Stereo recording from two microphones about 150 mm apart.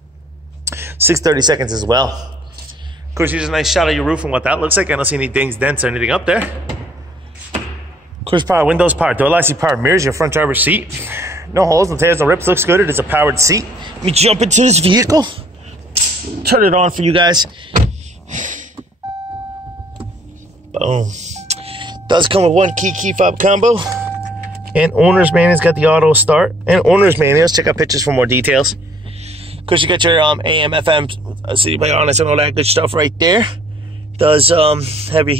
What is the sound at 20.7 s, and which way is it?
Speech, 50° right (ahead or behind).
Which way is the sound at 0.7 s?
15° right (ahead or behind).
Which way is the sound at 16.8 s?
50° right (ahead or behind).